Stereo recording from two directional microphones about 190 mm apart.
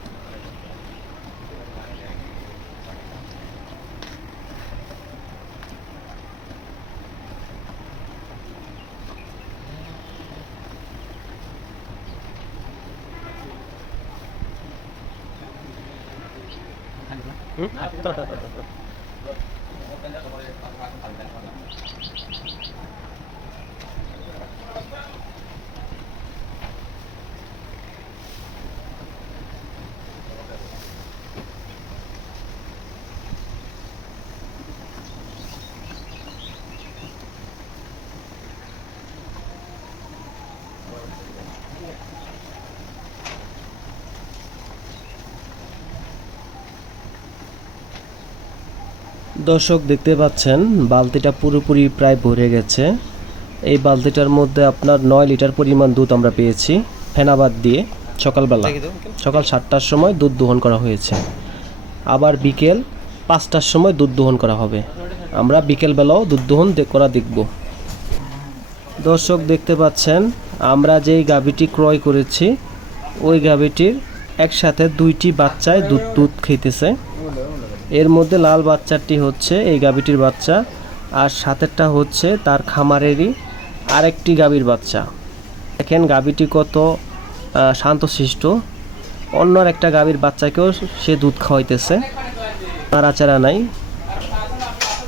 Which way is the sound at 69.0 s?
30° right (ahead or behind).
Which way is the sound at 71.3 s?
30° right (ahead or behind).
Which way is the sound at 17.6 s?
15° right (ahead or behind).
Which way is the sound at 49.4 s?
35° right (ahead or behind).